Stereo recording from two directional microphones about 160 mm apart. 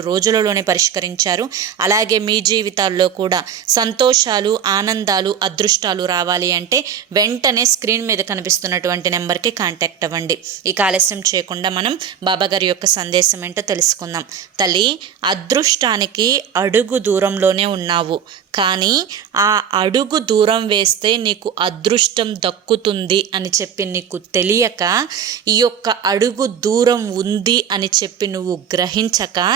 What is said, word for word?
రోజులలోనే పరిష్కరించారు. అలాగే మీ జీవితాల్లో కూడా సంతోషాలు, ఆనందాలు, అదృష్టాలు రావాలి అంటే వెంటనే స్క్రీన్ మీద కనిపిస్తున్నటువంటి నెంబర్కి కాంటాక్ట్ అవ్వండి. ఇక ఆలస్యం చేయకుండా మనం బాబాగారి యొక్క సందేశం ఏంటో తెలుసుకుందాం. తల్లి, అదృష్టానికి అడుగు దూరంలోనే ఉన్నావు, కానీ ఆ అడుగు దూరం వేస్తే నీకు అదృష్టం దక్కుతుంది అని చెప్పి నీకు తెలియక, ఈ యొక్క అడుగు దూరం ఉంది అని చెప్పి నువ్వు గ్రహించక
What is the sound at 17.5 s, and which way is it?
A woman's voice, 30° right (ahead or behind).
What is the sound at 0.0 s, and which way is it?
Speech, 25° right (ahead or behind).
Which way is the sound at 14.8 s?
30° right (ahead or behind).